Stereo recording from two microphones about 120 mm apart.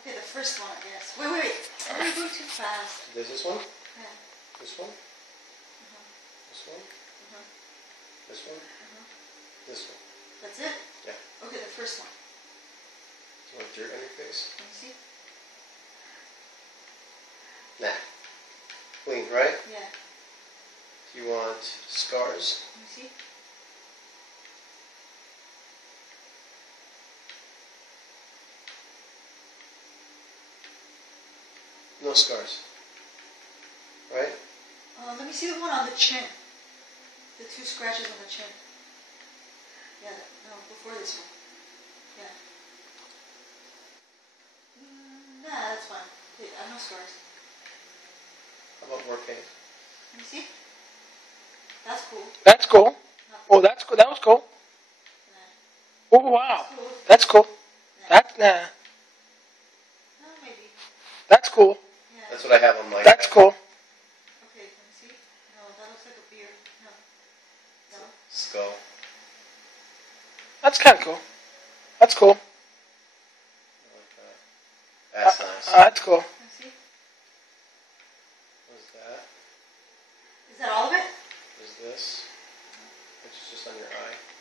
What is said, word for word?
Okay, the first one, I guess. Wait, wait, wait. I'm going too fast. There's this one? Yeah. This one? Uh-huh. This one? Uh-huh. This one? Uh-huh. This one. That's it? Yeah. Okay, the first one. Do you want dirt on your face? Let me see. Nah. Clean, right? Yeah. Do you want scars? Let me see. No scars. Right? Uh, let me see the one on the chin. The two scratches on the chin. Yeah, no, before this one. Yeah. Mm, nah, that's fine. I have no scars. How about more paint? Let me see. That's cool. That's cool. Oh, that's cool. That was cool. Nah. Oh, wow. That's cool. That's cool. Nah. That, nah. No, maybe. That's cool. Yeah. That's what I have on my That's head. Cool. Okay, let me see. No, that looks like a beard. No. No. Skull. That's kind of cool. That's cool. Okay. That's uh, nice. Uh, that's cool. Let me see. What is that? Is that all of it? Is this? It's just on your eye.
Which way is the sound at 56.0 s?
Centre (ahead or behind).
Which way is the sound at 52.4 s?
5° left (ahead or behind).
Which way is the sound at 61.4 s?
25° left (ahead or behind).